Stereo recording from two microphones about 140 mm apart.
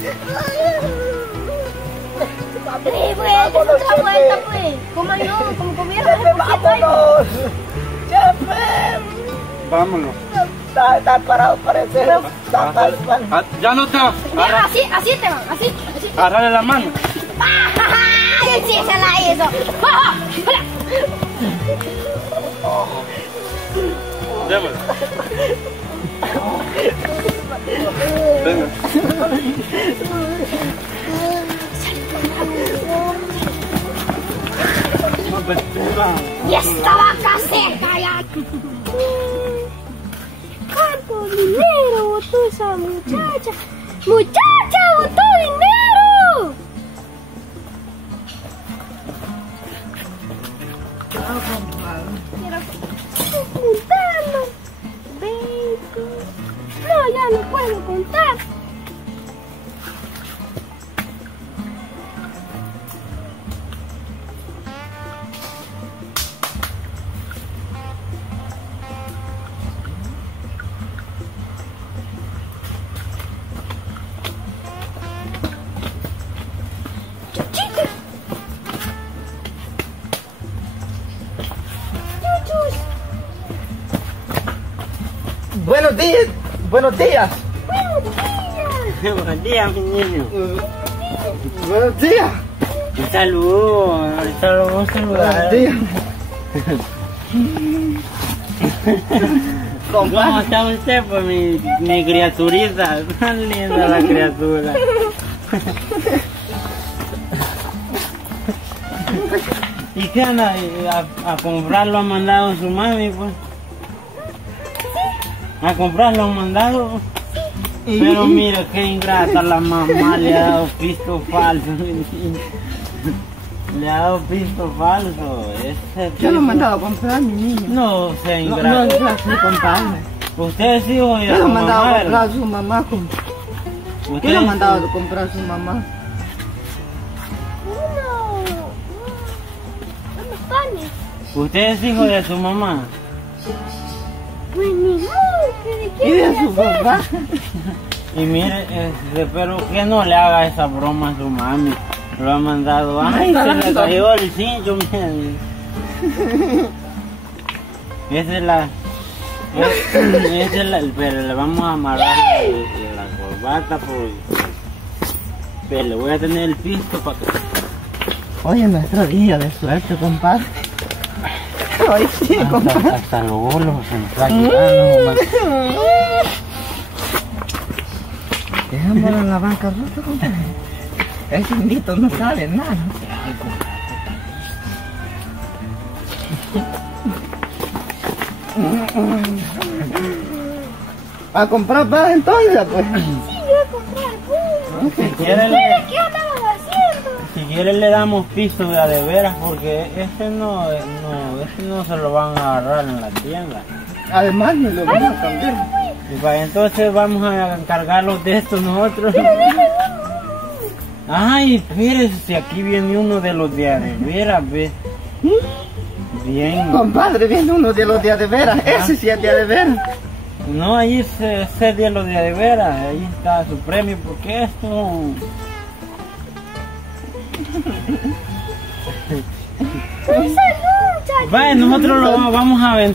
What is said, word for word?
Eh, bu eh. Suka vuelta, pues. Como yo, como comiera. Vámonos. Jefe. Vámonos. Está, está parado, parece. Está parado. Ya no está. Mira, así, así te van, así. Agárrale la mano. ¡Ay, sí, se la hizo! Démosle. Venga. Y esta vaca seca ya. ¿Cuánto dinero botó esa muchacha? ¡Muchacha, botó dinero! Quiero contarlo. veinte. No, ya no puedo contar. Buenos días, buenos días. Buenos días. Buenos días, mi niño. Uh, buenos días. Un saludo, ahorita lo vamos a saludar. Buenos días. ¿Cómo está usted, pues, mi, mi criaturita? Tan linda la criatura. ¿Y qué anda? A, a comprarlo ha mandado su mami, pues. A comprarlo han mandado. Sí. Pero mira qué ingrata la mamá, le ha dado pisto falso. Le ha dado pisto falso. Ese yo lo he mandado a comprar, mi niño. No, sea ingrata. No, no, no, no, compadre. Usted es hijo de su mamá. Yo lo he mandado a comprar a su mamá. Yo lo he mandado a comprar a su mamá. No, no me panes. ¿Usted es hijo de su mamá? Pues ni modo, ¿y de su papá? Y mire, este, pero que no le haga esa broma a su mami. Lo ha mandado. Ay, se le cayó el cincho, miren. Esa es la... Esa es la... Pero le vamos a amarrar la, la corbata porque... Pero le voy a tener el pisto para que... Hoy es nuestro día de suerte, compadre. Hoy sí, hasta, compadre. Hasta los bolos se nos está quitando. Dejámoslo en la bancarrota, compadre. Ese indito no sabe nada. ¿A comprar pan entonces, pues? Sí, yo voy a comprar pan. Si quiere, le... ¿Qué andamos haciendo? Si quiere le damos piso de a de veras, porque ese no, no, ese no se lo van a agarrar en la tienda. Además ni lo van a cambiar. Y para entonces vamos a encargarlos de estos nosotros. Ay, espérese, aquí viene uno de los de a de veras, ¿ves? Bien. Compadre, viene uno de los de a de veras. Ese sí es de a de veras. No, ahí se, se de los de a de veras. Ahí está su premio, porque esto... Vaya, nosotros lo vamos a vender.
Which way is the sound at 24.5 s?
Centre (ahead or behind).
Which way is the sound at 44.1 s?
10° right (ahead or behind).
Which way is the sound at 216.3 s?
10° left (ahead or behind).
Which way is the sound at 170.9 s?
5° right (ahead or behind).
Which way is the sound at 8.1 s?
5° left (ahead or behind).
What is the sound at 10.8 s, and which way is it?
Speech, 5° left (ahead or behind).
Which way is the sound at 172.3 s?
5° left (ahead or behind).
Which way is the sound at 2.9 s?
10° right (ahead or behind).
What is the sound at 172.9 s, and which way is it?
Speech, 10° right (ahead or behind).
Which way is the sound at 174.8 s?
15° left (ahead or behind).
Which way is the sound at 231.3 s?
15° left (ahead or behind).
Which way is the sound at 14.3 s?
10° right (ahead or behind).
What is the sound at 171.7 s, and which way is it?
Dog, 10° left (ahead or behind).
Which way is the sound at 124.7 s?
15° left (ahead or behind).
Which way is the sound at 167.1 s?
15° left (ahead or behind).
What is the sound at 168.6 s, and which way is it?
Speech, 10° left (ahead or behind).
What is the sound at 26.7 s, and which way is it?
Speech, centre (ahead or behind).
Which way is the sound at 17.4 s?
15° right (ahead or behind).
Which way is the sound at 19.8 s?
15° right (ahead or behind).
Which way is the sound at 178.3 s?
Centre (ahead or behind).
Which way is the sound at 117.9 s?
10° left (ahead or behind).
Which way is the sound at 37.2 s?
30° left (ahead or behind).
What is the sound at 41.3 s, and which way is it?
Speech, 25° right (ahead or behind).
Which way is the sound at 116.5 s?
5° left (ahead or behind).